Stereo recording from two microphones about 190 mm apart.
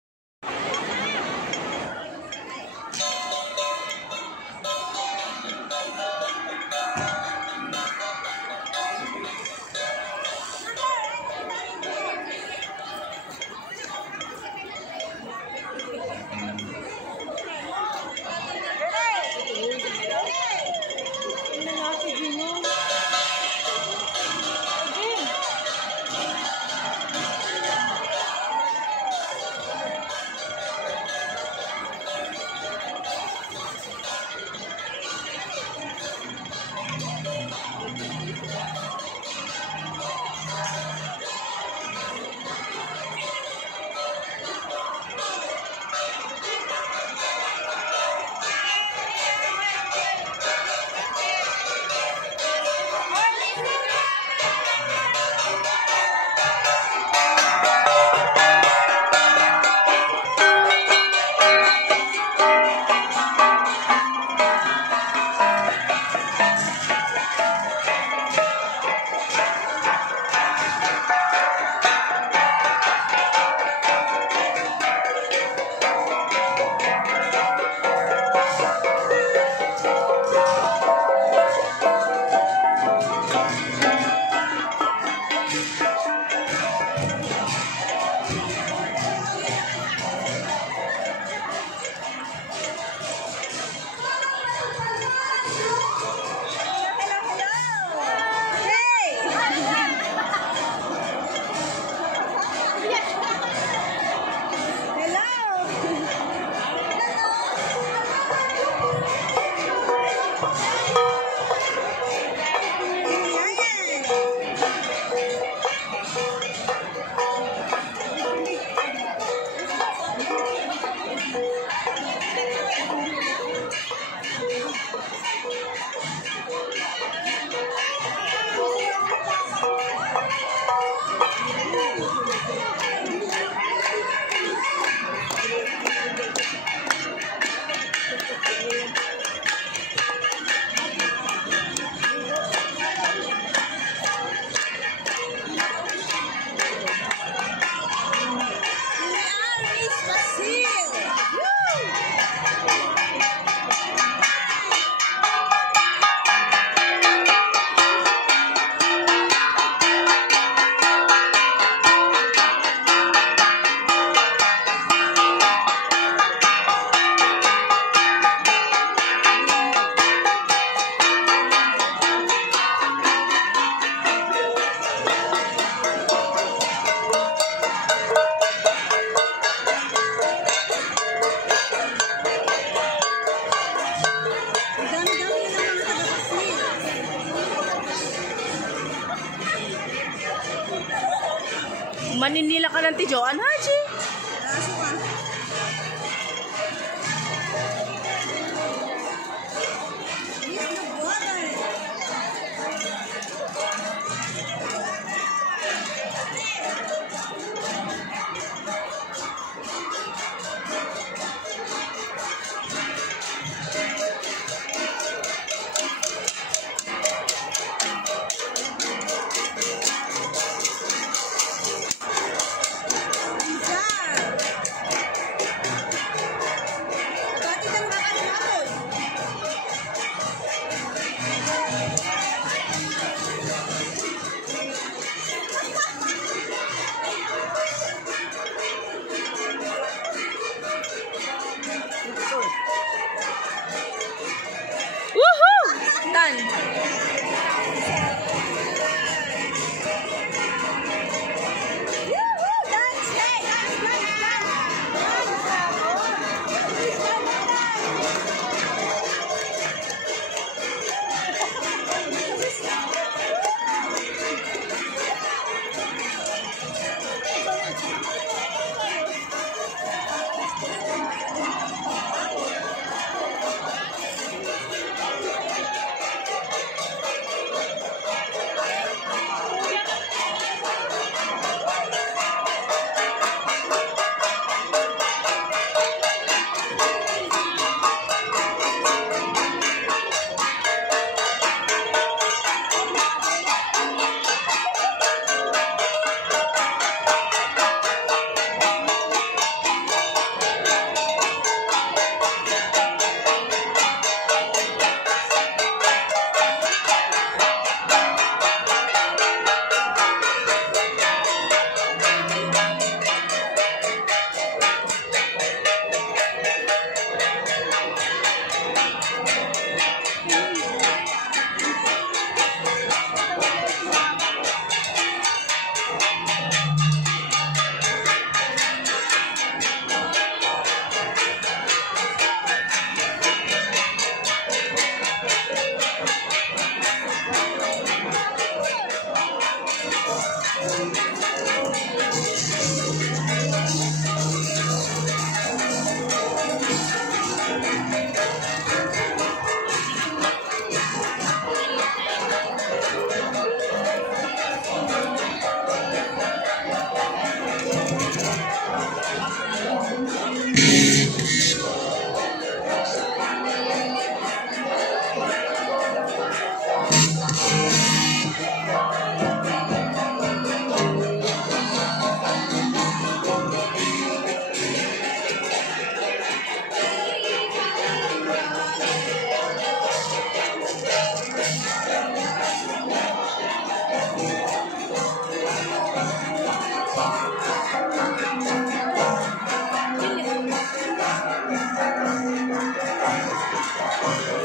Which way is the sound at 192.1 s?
10° left (ahead or behind).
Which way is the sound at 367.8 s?
55° left (ahead or behind).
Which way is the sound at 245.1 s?
25° left (ahead or behind).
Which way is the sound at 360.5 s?
60° left (ahead or behind).